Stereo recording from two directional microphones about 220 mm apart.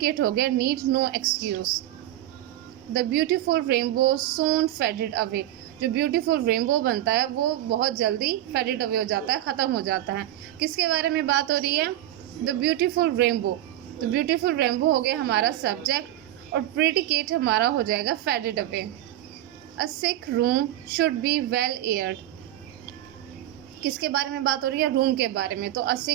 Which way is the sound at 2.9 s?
45° right (ahead or behind).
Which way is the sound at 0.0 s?
45° right (ahead or behind).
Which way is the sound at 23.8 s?
45° right (ahead or behind).